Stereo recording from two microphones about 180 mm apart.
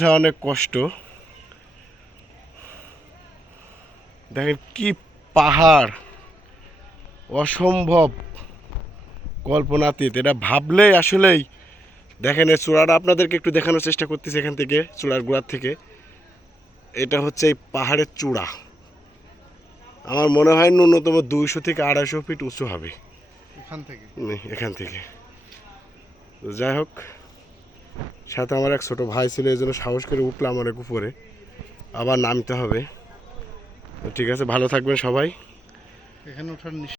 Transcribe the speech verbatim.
অনেক কষ্ট। দেখেন কি পাহাড়, অসম্ভব কল্পনাতীত। এটা ভাবলে আসলেই দেখেন এই চূড়াটা আপনাদেরকে একটু দেখানোর চেষ্টা করতেছি এখান থেকে, চূড়ার গোড়ার থেকে। এটা হচ্ছে এই পাহাড়ের চূড়া। আমার মনে হয় ন্যূনতম দুইশো থেকে আড়াইশো ফিট উঁচু হবে এখান থেকে এখান থেকে যাই হোক, সাথে আমার এক ছোটো ভাই ছিল, এই জন্য সাহস করে উঠলাম অনেক উপরে, আবার নামতে হবে। ঠিক আছে, ভালো থাকবেন সবাই। এখানে ওঠার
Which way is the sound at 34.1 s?
10° left (ahead or behind).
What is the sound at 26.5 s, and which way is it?
Speech, 10° left (ahead or behind).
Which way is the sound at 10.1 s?
10° left (ahead or behind).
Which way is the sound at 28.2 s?
15° left (ahead or behind).